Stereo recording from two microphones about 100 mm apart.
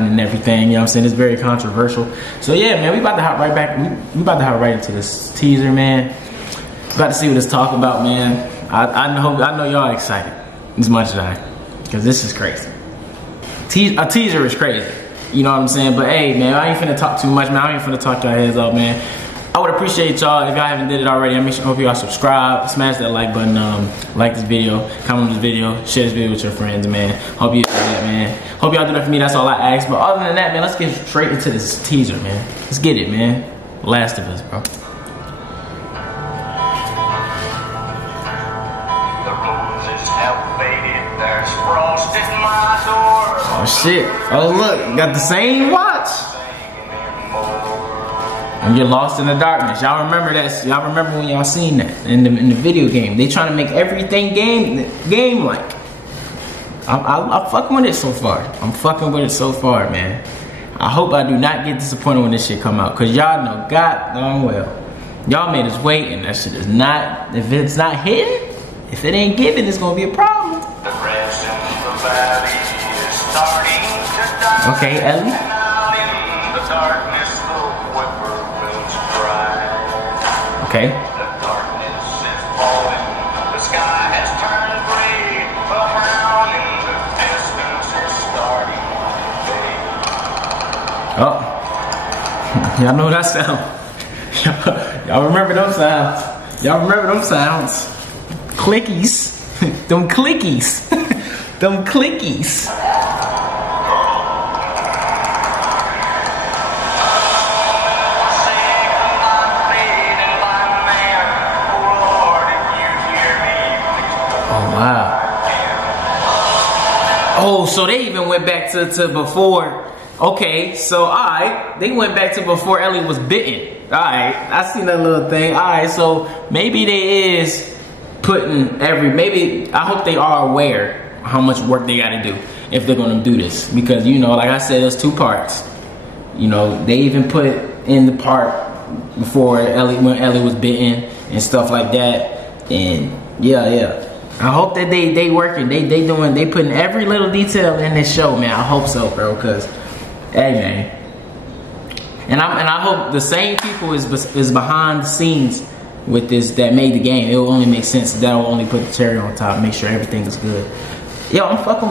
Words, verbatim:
and everything, you know what I'm saying? It's very controversial. So yeah, man, we about to hop right back. We, we about to hop right into this teaser, man. About to see what it's talking about, man. I, I know I know y'all excited as much as I am, because this is crazy. Te a teaser is crazy, you know what I'm saying? But hey, man, I ain't finna talk too much, man. I ain't finna talk y'all heads up, man. I would appreciate y'all if y'all haven't did it already. I make sure, hope y'all subscribe, smash that like button, um, like this video, comment on this video, share this video with your friends, man. Hope you do that, man. Hope y'all do that for me. That's all I ask. But other than that, man, let's get straight into this teaser, man. Let's get it, man. Last of Us, bro. Oh shit! Oh look, got the same watch. And you're lost in the darkness. Y'all remember that? Y'all remember when y'all seen that in the in the video game? They trying to make everything game game like. I'm, I'm, I'm fucking with it so far. I'm fucking with it so far, man. I hope I do not get disappointed when this shit come out, cause y'all know God darn well. Y'all made us wait, and that shit is not. If it's not hitting, if it ain't giving, it's gonna be a problem. Okay, Ellie. Okay. The darkness is falling. The sky has turned gray. Around in the distance is starting to fade. Oh. Y'all know that sound. Y'all remember them sounds. Y'all remember them sounds. Clickies. Them clickies. Them clickies. Wow. Oh, so they even went back to, to before. Okay, so alright. They went back to before Ellie was bitten. Alright, I seen that little thing. Alright, so maybe they is putting every, maybe, I hope they are aware how much work they gotta do if they're gonna do this. Because, you know, like I said, there's two parts. You know, they even put in the part before Ellie, when Ellie was bitten and stuff like that. And yeah, yeah. I hope that they they working, they they doing, they putting every little detail in this show, man. I hope so, bro. Cause, hey, man, and I and I hope the same people is is behind the scenes with this that made the game. It will only make sense. That will only put the cherry on top, make sure everything is good. Yo, I'm fucking.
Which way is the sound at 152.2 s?
10° left (ahead or behind).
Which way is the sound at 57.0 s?
15° left (ahead or behind).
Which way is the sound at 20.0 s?
15° left (ahead or behind).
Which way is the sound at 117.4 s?
15° left (ahead or behind).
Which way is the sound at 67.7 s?
15° left (ahead or behind).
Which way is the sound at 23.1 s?
20° left (ahead or behind).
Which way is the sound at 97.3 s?
15° left (ahead or behind).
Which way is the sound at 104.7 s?
15° right (ahead or behind).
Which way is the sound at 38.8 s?
20° right (ahead or behind).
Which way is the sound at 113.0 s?
15° right (ahead or behind).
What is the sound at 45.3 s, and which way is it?
Speech, 15° left (ahead or behind).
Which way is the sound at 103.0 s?
15° right (ahead or behind).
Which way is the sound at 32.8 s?
15° left (ahead or behind).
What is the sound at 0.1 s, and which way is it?
Speech, 15° left (ahead or behind).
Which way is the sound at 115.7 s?
15° right (ahead or behind).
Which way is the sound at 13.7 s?
15° left (ahead or behind).